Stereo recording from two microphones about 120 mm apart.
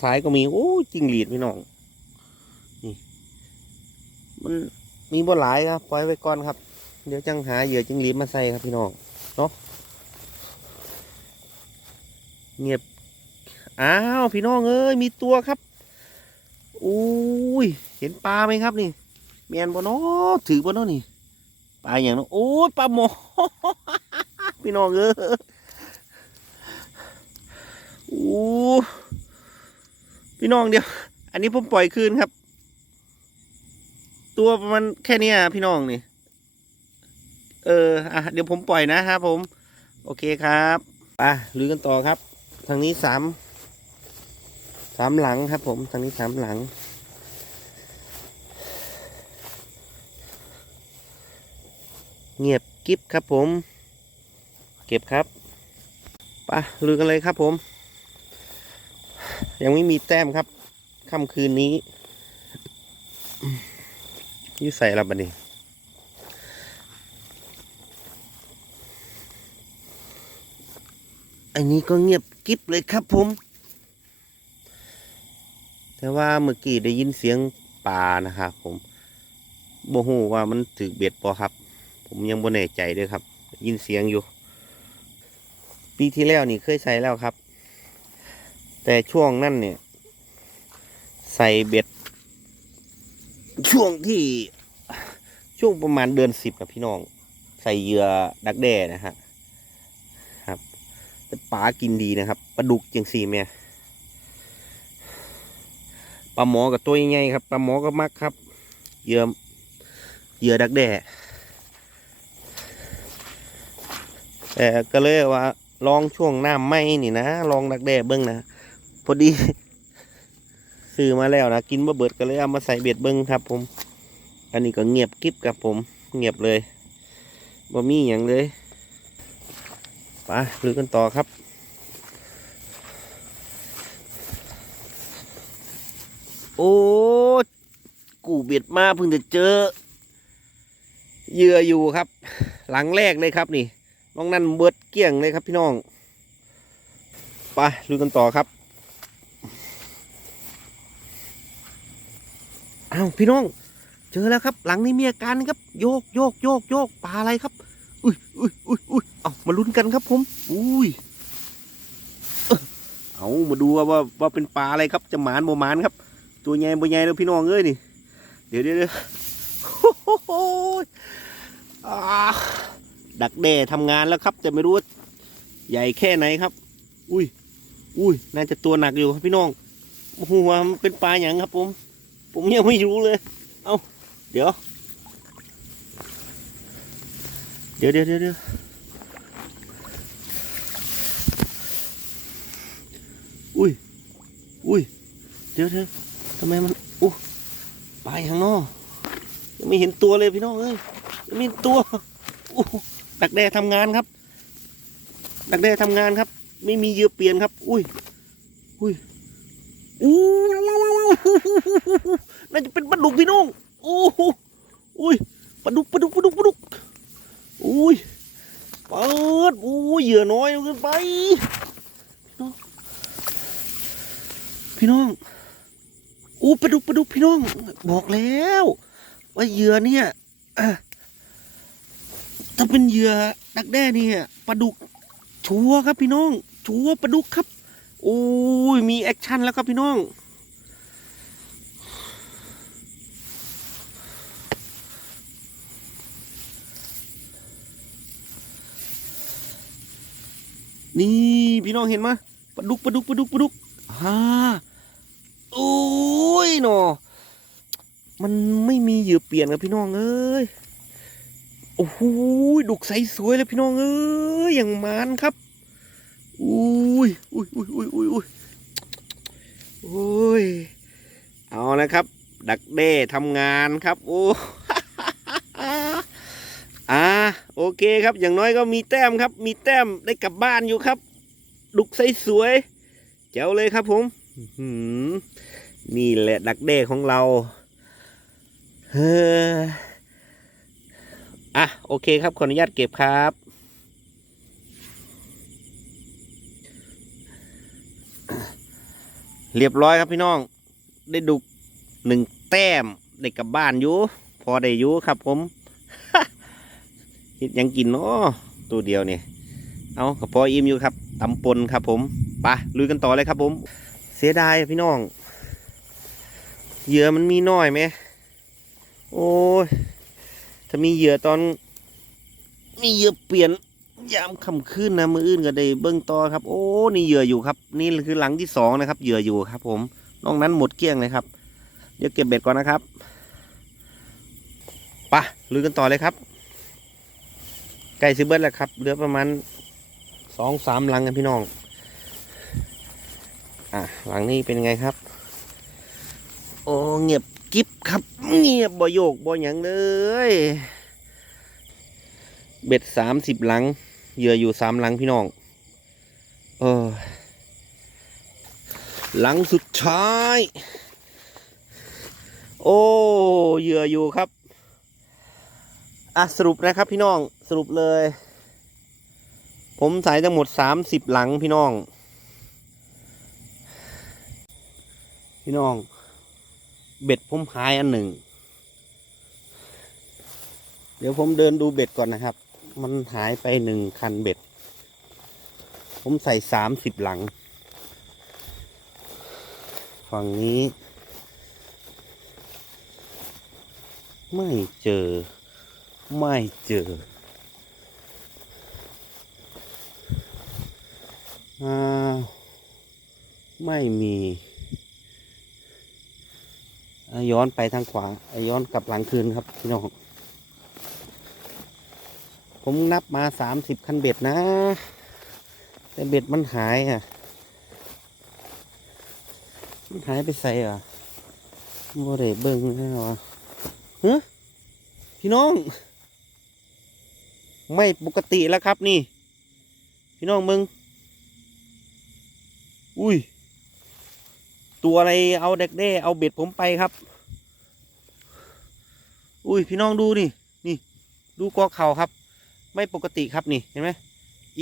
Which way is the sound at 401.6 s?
35° left (ahead or behind).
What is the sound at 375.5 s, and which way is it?
Speech, 35° left (ahead or behind).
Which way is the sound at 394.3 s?
30° left (ahead or behind).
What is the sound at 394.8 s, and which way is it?
Speech, 5° left (ahead or behind).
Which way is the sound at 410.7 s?
Centre (ahead or behind).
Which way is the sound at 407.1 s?
10° left (ahead or behind).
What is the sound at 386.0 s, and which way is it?
Speech, 40° left (ahead or behind).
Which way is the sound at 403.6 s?
40° left (ahead or behind).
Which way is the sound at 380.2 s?
Centre (ahead or behind).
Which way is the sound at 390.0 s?
25° left (ahead or behind).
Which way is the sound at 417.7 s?
5° left (ahead or behind).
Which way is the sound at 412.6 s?
40° left (ahead or behind).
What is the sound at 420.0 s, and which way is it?
Speech, 25° left (ahead or behind).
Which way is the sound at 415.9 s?
35° left (ahead or behind).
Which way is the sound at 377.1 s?
10° left (ahead or behind).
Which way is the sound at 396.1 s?
20° left (ahead or behind).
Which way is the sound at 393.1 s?
5° left (ahead or behind).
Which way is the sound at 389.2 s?
5° left (ahead or behind).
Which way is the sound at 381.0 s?
30° left (ahead or behind).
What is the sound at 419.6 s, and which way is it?
Walk, 5° left (ahead or behind).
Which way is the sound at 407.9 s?
35° left (ahead or behind).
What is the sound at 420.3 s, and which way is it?
Speech, 50° left (ahead or behind).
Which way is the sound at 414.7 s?
Centre (ahead or behind).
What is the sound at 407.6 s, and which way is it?
Speech, 25° left (ahead or behind).